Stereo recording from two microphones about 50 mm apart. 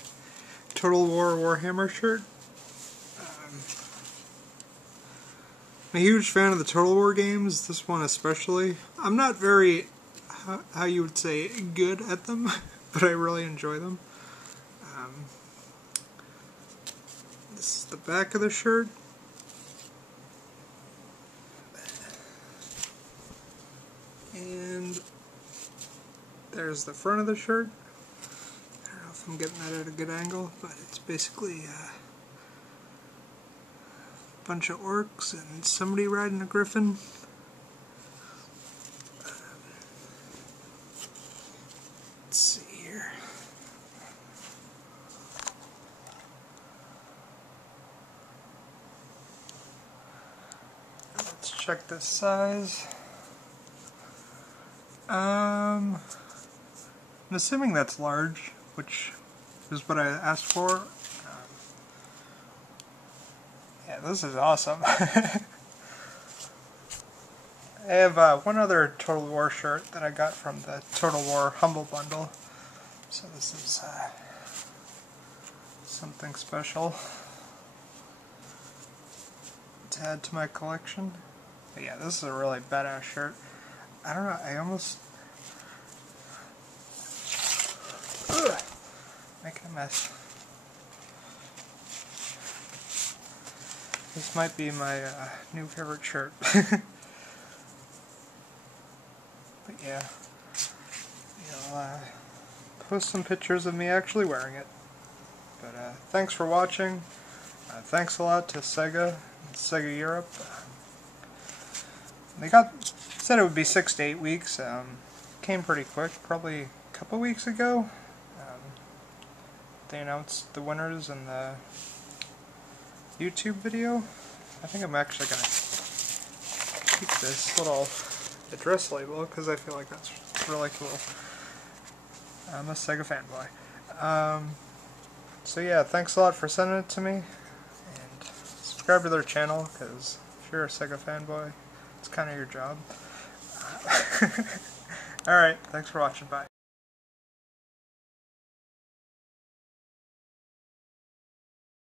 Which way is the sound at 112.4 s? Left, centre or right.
Centre.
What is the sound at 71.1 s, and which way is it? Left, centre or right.
Speech, centre.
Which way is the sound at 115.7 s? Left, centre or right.
Centre.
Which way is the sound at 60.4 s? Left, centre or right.
Right.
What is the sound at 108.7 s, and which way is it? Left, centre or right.
Speech, centre.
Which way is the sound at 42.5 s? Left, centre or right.
Centre.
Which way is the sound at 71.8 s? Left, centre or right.
Right.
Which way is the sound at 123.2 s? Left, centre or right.
Centre.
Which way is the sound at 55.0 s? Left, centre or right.
Centre.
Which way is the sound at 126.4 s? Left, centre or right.
Centre.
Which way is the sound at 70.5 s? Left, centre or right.
Centre.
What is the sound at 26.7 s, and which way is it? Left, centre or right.
Speech, centre.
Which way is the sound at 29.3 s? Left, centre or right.
Right.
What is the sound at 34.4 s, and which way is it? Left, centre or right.
Speech, centre.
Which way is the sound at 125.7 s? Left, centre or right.
Right.